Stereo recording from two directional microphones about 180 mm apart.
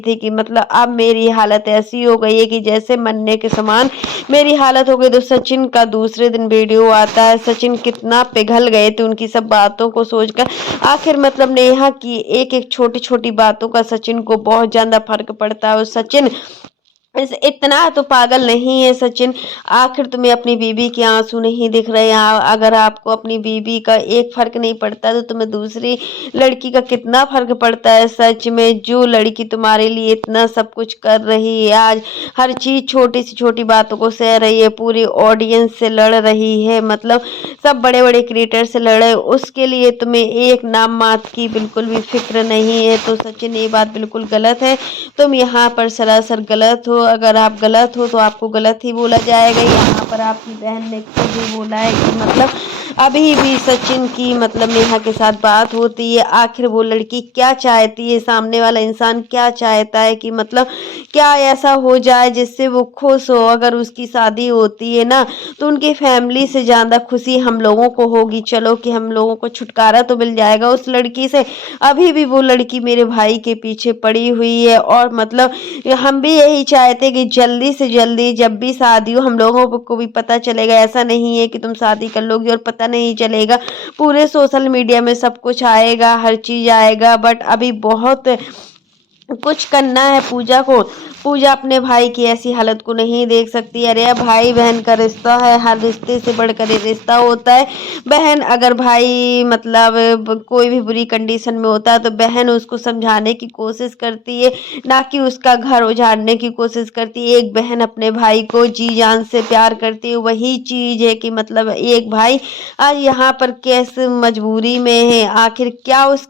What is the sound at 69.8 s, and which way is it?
Speech, 15° left (ahead or behind).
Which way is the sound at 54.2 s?
20° left (ahead or behind).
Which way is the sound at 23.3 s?
15° left (ahead or behind).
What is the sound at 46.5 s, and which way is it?
A woman's voice, 20° left (ahead or behind).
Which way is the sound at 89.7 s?
20° left (ahead or behind).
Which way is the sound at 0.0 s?
15° left (ahead or behind).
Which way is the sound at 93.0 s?
15° left (ahead or behind).